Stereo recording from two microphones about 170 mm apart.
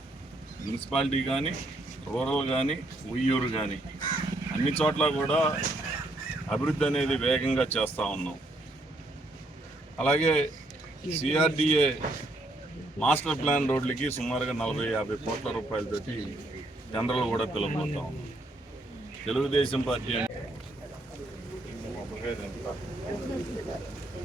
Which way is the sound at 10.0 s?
10° left (ahead or behind).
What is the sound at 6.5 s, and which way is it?
Speech, 5° left (ahead or behind).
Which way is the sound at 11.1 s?
40° left (ahead or behind).